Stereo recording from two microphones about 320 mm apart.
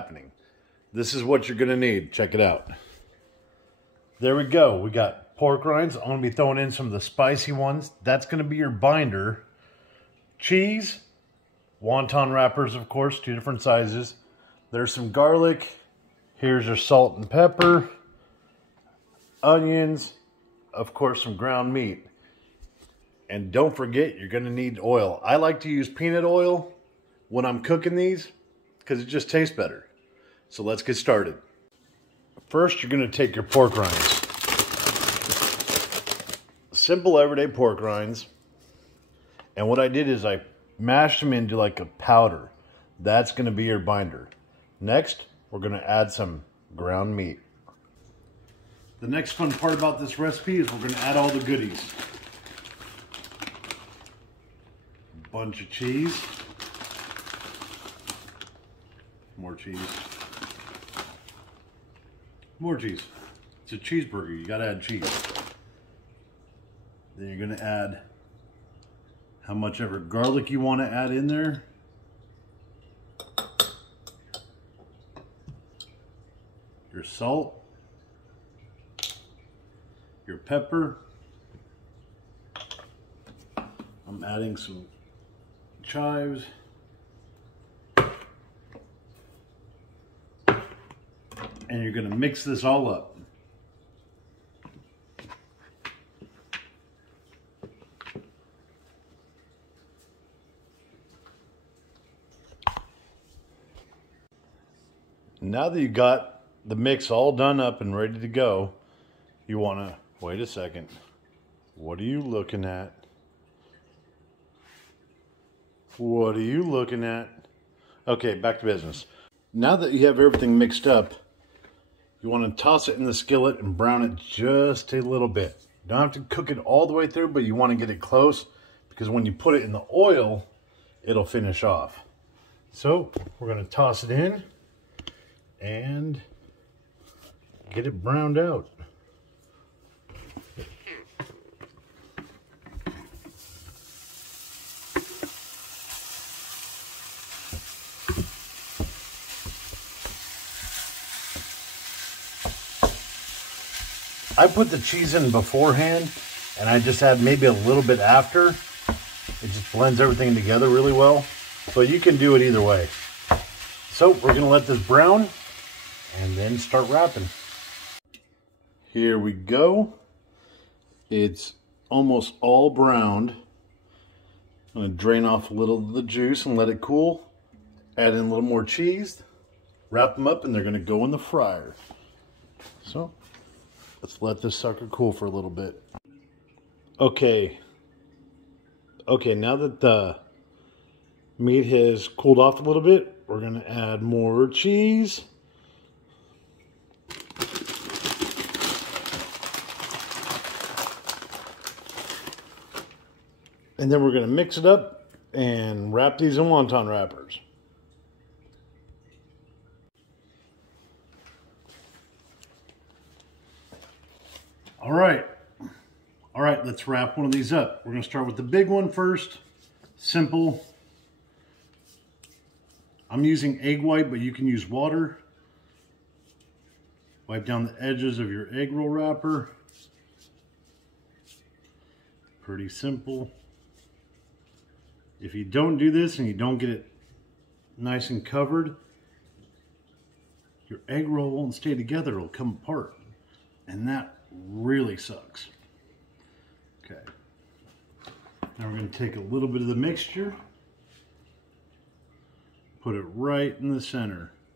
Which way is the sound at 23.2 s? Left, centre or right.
Centre.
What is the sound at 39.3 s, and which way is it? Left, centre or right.
A man's voice, centre.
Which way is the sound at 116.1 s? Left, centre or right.
Centre.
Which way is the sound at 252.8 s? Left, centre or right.
Centre.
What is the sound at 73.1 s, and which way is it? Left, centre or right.
Clink, centre.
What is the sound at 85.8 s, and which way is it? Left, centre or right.
Speech, centre.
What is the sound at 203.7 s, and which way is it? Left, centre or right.
A man's voice, centre.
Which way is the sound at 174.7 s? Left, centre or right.
Centre.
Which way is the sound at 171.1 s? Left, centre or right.
Centre.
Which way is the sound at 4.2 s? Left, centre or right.
Centre.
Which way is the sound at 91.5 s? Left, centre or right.
Centre.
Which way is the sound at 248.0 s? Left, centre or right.
Centre.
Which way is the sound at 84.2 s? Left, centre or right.
Centre.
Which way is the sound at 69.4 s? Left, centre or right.
Centre.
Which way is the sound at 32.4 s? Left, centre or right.
Centre.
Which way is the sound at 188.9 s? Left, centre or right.
Centre.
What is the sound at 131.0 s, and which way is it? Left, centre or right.
Speech, centre.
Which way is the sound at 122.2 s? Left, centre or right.
Centre.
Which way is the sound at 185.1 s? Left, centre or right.
Centre.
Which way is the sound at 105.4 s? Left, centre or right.
Centre.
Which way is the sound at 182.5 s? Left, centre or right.
Centre.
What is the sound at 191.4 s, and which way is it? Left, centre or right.
A man's voice, centre.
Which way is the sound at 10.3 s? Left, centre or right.
Centre.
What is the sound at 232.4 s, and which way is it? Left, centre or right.
Speech, centre.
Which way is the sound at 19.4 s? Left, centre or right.
Centre.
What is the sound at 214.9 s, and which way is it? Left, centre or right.
Speech, centre.